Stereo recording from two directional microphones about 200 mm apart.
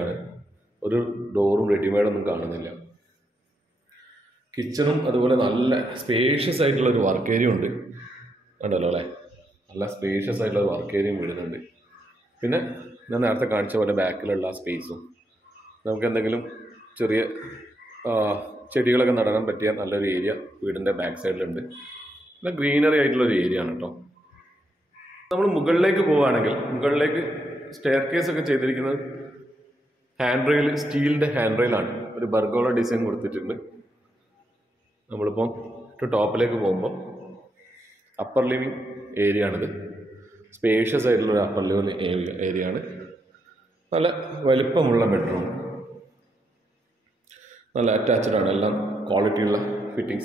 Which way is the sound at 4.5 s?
15° right (ahead or behind).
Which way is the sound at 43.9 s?
25° right (ahead or behind).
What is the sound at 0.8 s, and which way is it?
A man's voice, 10° right (ahead or behind).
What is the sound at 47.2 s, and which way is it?
A man's voice, 35° right (ahead or behind).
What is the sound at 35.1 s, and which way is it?
A man's voice, 5° right (ahead or behind).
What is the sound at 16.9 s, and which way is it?
A man's voice, 10° right (ahead or behind).